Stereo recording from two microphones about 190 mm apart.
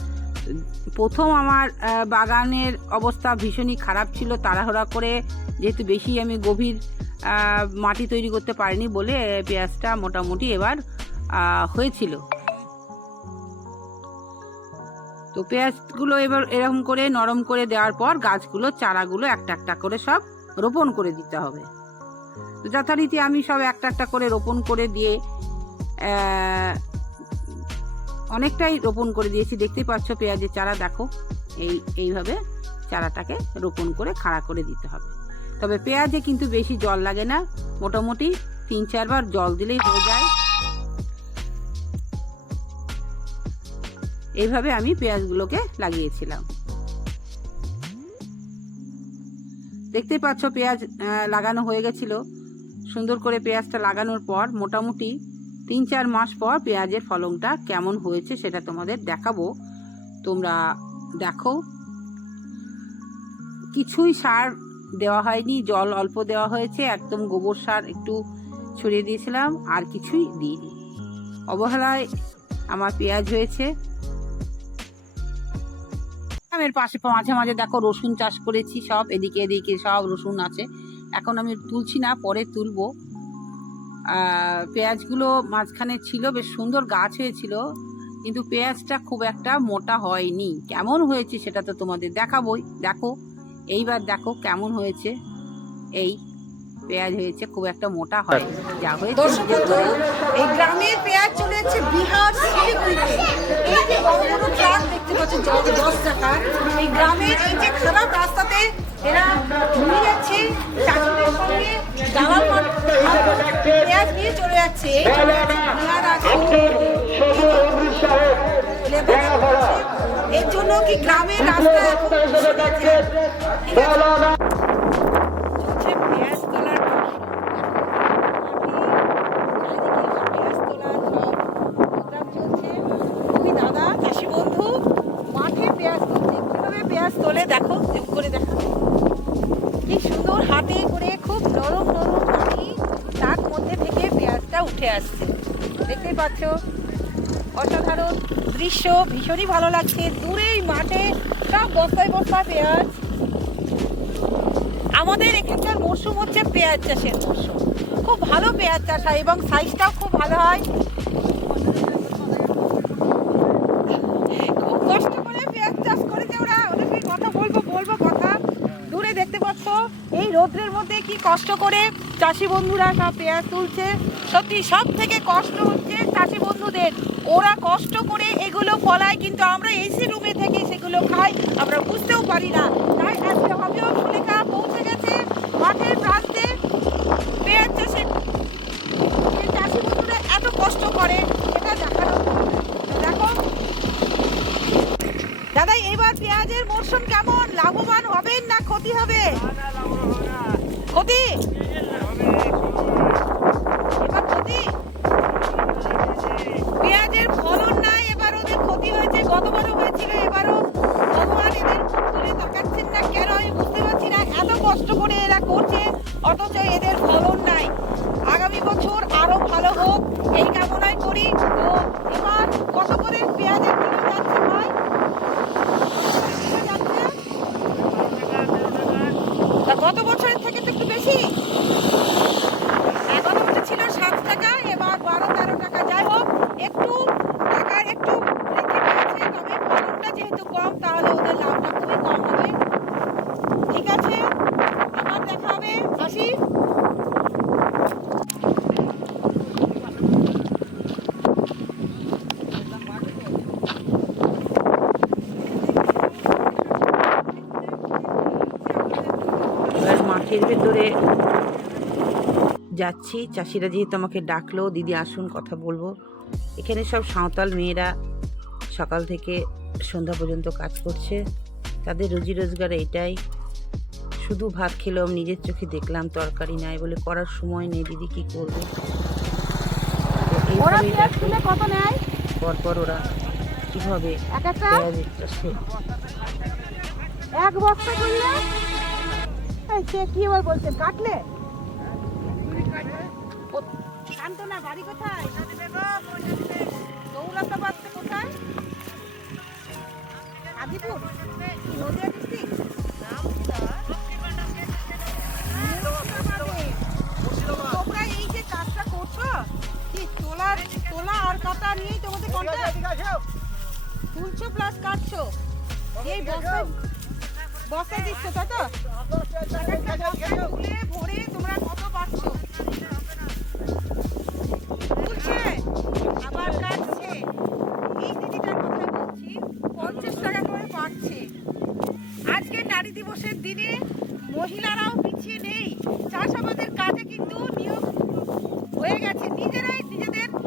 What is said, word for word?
প্রথম আমার বাগানের অবস্থা ভীষণই খারাপ ছিল, তাড়াহুড়া করে যেহেতু বেশি আমি গভীর মাটি তৈরি করতে পারিনি বলে পেঁয়াজটা মোটামুটি এবার হয়েছিল। তো পেঁয়াজগুলো এবার এরকম করে নরম করে দেওয়ার পর গাছগুলো চারাগুলো একটা একটা করে সব রোপণ করে দিতে হবে। তো যথারীতি আমি সব একটা একটা করে রোপণ করে দিয়ে অনেকটাই রোপণ করে দিয়েছি। দেখতেই পাচ্ছ পেঁয়াজের চারা, দেখো এই এইভাবে চারাটাকে রোপণ করে খাড়া করে দিতে হবে। তবে পেঁয়াজে কিন্তু বেশি জল লাগে না, মোটামুটি তিন চারবার জল দিলেই হয়ে যায়। এইভাবে আমি পেঁয়াজগুলোকে লাগিয়েছিলাম। দেখতেই পাচ্ছ পেঁয়াজ লাগানো হয়ে গেছিল। সুন্দর করে পেঁয়াজটা লাগানোর পর মোটামুটি তিন চার মাস পর পেঁয়াজের ফলনটা কেমন হয়েছে সেটা তোমাদের দেখাবো, তোমরা দেখো। কিছুই সার দেওয়া হয়নি, জল অল্প দেওয়া হয়েছে, একদম গোবর সার একটু ছড়িয়ে দিয়েছিলাম, আর কিছুই দিইনি। অবহেলায় আমার পেঁয়াজ হয়েছে। এর পাশে মাঝে মাঝে দেখো রসুন চাষ করেছি, সব এদিকে এদিকে সব রসুন আছে। এখন আমি তুলছি না, পরে তুলবো। পেঁয়াজগুলো মাঝখানে ছিল, বেশ সুন্দর গাছ হয়েছিল, কিন্তু পেঁয়াজটা খুব একটা মোটা হয়নি। কেমন হয়েছে সেটা তো তোমাদের দেখাবোই। দেখো এইবার দেখো কেমন হয়েছে। এই পেঁয়াজ হয়েছে, খুব একটা মোটা হয় যা হয়েছে। এই গ্রামের পেঁয়াজ চলে যাচ্ছে বিহার, শিলিগুড়িতে। এই যে বড় বড় ট্রাক দেখতে পাচ্ছেন, দশ টাকা এই গ্রামের এই যে খারাপ রাস্তাতে এরা নিয়ে যাচ্ছে, চাষিদের সঙ্গে দালাল পেঁয়াজ নিয়ে চলে যাচ্ছে। এই চলে যাচ্ছে বিহার আর এর জন্য কি গ্রামের রাস্তা এখন তোলে। দেখো জুম করে দেখো কি সুন্দর, হাতে করে খুব নরম নরম মাটি, তার মধ্যে থেকে পেঁয়াজটা উঠে আসছে। দেখতেই পাচ্ছ অসাধারণ দৃশ্য, ভীষণই ভালো লাগছে। দূরেই মাঠে সব বস্তায় বস্তা পেঁয়াজ। আমাদের এখানকার মরশুম হচ্ছে পেঁয়াজ চাষের মরশুম। খুব ভালো পেঁয়াজ চাষ হয় এবং সাইজটাও খুব ভালো হয়। খুব কষ্ট করে পেঁয়াজ চাষ করেছে ওরা, ওদেরকে কথা বলবো বলবো কথা। দূরে দেখতে পাচ্ছ এই রোদ্রের মধ্যে কি কষ্ট করে চাষি বন্ধুরা সব পেঁয়াজ তুলছে। সত্যি সব থেকে কষ্ট হচ্ছে চাষি বন্ধুদের, ওরা কষ্ট করে এগুলো ফলায়, কিন্তু আমরা এসি রুমে থেকে সেগুলো খাই, আমরা বুঝতেও পারি না। তাই আজকে হবিও সুলেখা পৌঁছে গেছে মাঠের প্রান্তে পেঁয়াজ চাষের চাষি বন্ধুরা এত কষ্ট করে এটা দেখানো। দেখো দাদা, এইবার পেঁয়াজের মরশুম কেমন? লাভবান হবেন না ক্ষতি হবে? ক্ষতি, এবার ক্ষতি। পেঁয়াজের ফলন নাই, এবার ওদের ক্ষতি হয়েছে। গতবারও হয়েছিল, এবারও ভগবান এদের তুলে তাকাচ্ছেন না কেন আমি বুঝতে পারছি না। এত কষ্ট করে এরা করছে অথচ এদের ফলন নাই। আগামী বছর আরো ভালো হোক এই কামনাই করি। তো এবার কত করে পেঁয়াজের কিলো যাচ্ছে ভাই? গত বছরের থেকে তো একটু বেশি। গত বছর ছিল সাত টাকা, এবার বারো তেরো টাকা। যাই হোক, একটু টাকার একটু বৃদ্ধি পেয়েছে, তবে ফলনটা যেহেতু কম তাহলে ওদের লাভটা খুবই কম হবে। ঠিক আছে, আবার দেখা হবে, আসি। মাঠের ভেতরে যাচ্ছি, চাষিরা যেহেতু আমাকে ডাকলো, দিদি আসুন কথা বলবো। এখানে সব সাঁওতাল মেয়েরা সকাল থেকে সন্ধ্যা পর্যন্ত কাজ করছে, তাদের রুজি রোজগার এটাই। শুধু ভাত খেলাম, নিজের চোখে দেখলাম তরকারি নাই বলে, করার সময় নেই। দিদি কি করবে? কত নেয় পরপর ওরা কিভাবে এক বস্তা করলে সে কি আবার বলছেন কাটলে? শান্ত না, বাড়ি কোথায়? দৌলতাবাদ কোথায়? আদিপুর, নদিয়া ডিস্ট্রিক্ট। তোমরা এই যে কাজটা করছো কি তোলার তোলা আর কাটা নিয়েই তোমাদের কন্ট্রাক্ট? তুলছো প্লাস কাটছো, এই বস্তায় বস্তায় দিচ্ছ তাই তো? তুলে ভরে তোমরা কত পাচ্ছ? তুলছে আবার কাটছে। এই দিদিটার কথা বলছি, পঞ্চাশ টাকা করে পাচ্ছে। আজকে নারী দিবসের দিনে মহিলারাও পিছিয়ে নেই, চাষাবাদের কাজে কিন্তু নিয়োগ হয়ে গেছে। নিজেরাই নিজেদের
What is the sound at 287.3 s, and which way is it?
Speech, 20° right (ahead or behind).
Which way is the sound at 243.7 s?
15° right (ahead or behind).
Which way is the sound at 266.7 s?
Centre (ahead or behind).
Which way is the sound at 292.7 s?
15° right (ahead or behind).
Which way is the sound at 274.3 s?
Centre (ahead or behind).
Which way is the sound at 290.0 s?
15° right (ahead or behind).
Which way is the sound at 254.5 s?
20° left (ahead or behind).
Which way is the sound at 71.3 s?
Centre (ahead or behind).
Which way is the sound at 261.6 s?
Centre (ahead or behind).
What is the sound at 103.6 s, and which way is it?
Speech, centre (ahead or behind).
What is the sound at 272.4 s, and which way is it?
Speech, centre (ahead or behind).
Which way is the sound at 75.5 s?
Centre (ahead or behind).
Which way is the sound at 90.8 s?
15° left (ahead or behind).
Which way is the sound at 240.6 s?
15° right (ahead or behind).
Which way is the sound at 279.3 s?
15° left (ahead or behind).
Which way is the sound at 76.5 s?
15° left (ahead or behind).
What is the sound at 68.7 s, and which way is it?
Speech, 10° left (ahead or behind).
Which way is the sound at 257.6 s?
20° left (ahead or behind).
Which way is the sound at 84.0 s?
20° left (ahead or behind).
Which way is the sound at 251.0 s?
30° left (ahead or behind).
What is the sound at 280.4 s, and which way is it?
Speech, 15° right (ahead or behind).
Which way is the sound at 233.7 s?
15° right (ahead or behind).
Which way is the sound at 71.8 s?
10° left (ahead or behind).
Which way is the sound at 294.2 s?
Centre (ahead or behind).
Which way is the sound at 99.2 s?
Centre (ahead or behind).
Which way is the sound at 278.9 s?
20° left (ahead or behind).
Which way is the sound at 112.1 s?
5° left (ahead or behind).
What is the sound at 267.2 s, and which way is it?
Speech, 15° right (ahead or behind).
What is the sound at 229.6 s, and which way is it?
Boat, 15° right (ahead or behind).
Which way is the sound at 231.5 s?
25° left (ahead or behind).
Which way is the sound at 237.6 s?
15° right (ahead or behind).